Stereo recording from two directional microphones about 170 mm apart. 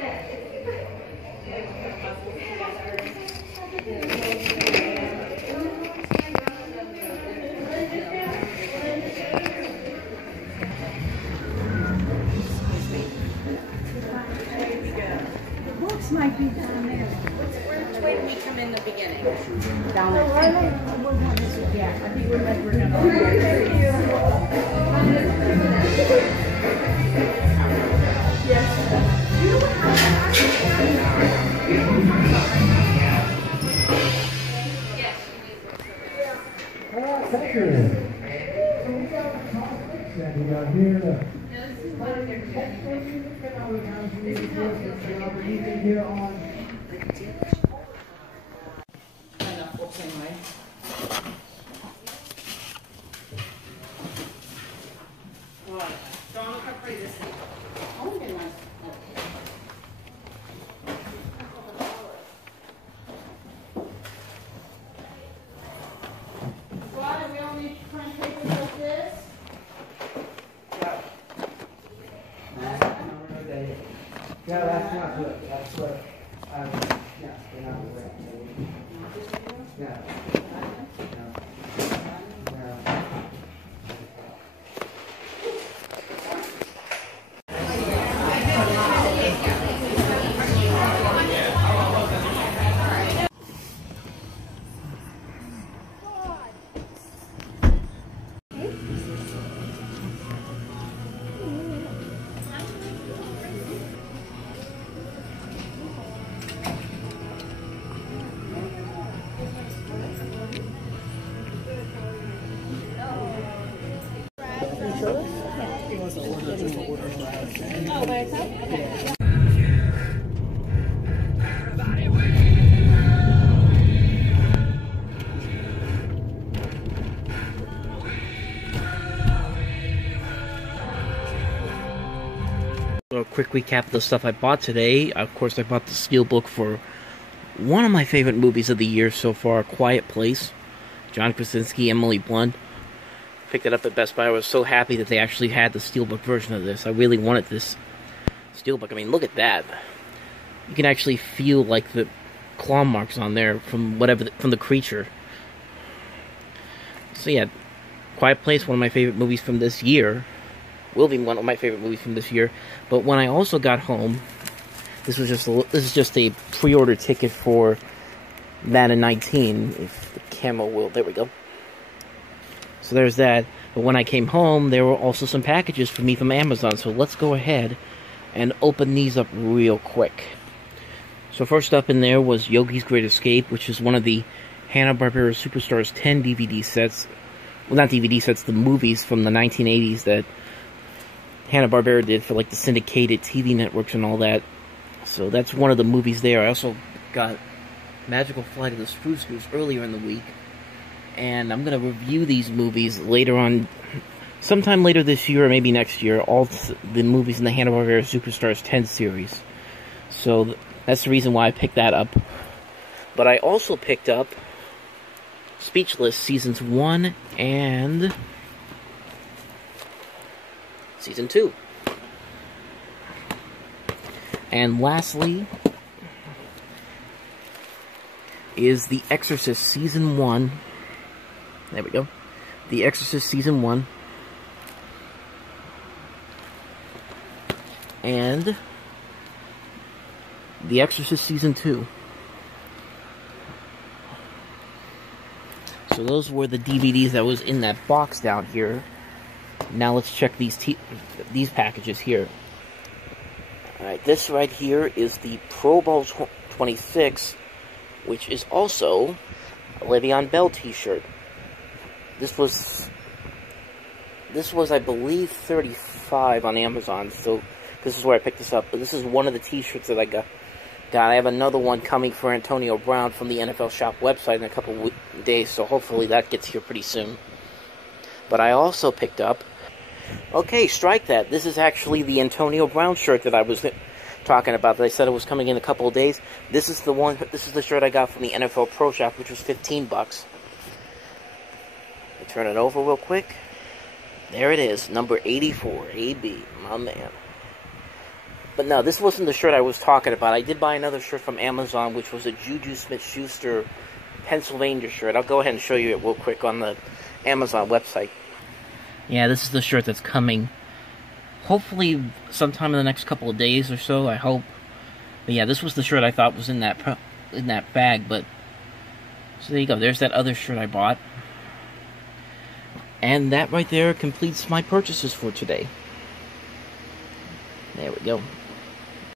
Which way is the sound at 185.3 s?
10° left (ahead or behind).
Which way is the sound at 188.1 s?
15° left (ahead or behind).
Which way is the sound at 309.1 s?
Centre (ahead or behind).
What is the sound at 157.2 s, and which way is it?
Speech, centre (ahead or behind).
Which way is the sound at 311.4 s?
Centre (ahead or behind).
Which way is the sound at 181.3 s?
10° left (ahead or behind).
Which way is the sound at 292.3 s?
5° left (ahead or behind).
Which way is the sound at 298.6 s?
15° left (ahead or behind).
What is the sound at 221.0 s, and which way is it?
Speech, 20° left (ahead or behind).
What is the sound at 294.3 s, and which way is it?
Speech, 5° left (ahead or behind).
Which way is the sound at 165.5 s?
20° left (ahead or behind).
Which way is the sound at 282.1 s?
10° left (ahead or behind).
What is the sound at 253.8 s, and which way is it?
Speech, 10° left (ahead or behind).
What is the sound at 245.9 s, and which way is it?
Speech, 40° left (ahead or behind).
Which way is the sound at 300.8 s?
15° left (ahead or behind).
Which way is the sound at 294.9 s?
5° right (ahead or behind).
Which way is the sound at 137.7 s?
10° left (ahead or behind).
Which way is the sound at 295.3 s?
15° left (ahead or behind).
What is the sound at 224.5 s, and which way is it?
Speech, 20° left (ahead or behind).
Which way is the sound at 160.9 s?
Centre (ahead or behind).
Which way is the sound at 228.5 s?
10° left (ahead or behind).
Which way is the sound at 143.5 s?
Centre (ahead or behind).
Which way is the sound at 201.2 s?
20° left (ahead or behind).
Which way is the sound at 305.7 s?
5° left (ahead or behind).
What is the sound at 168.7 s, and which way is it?
Speech, 15° left (ahead or behind).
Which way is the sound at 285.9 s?
15° left (ahead or behind).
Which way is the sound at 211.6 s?
10° left (ahead or behind).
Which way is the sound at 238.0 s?
10° left (ahead or behind).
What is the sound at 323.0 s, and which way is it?
Speech, centre (ahead or behind).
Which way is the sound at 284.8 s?
25° left (ahead or behind).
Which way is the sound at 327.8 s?
10° left (ahead or behind).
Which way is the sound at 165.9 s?
30° left (ahead or behind).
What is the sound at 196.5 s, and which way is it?
Speech, 20° left (ahead or behind).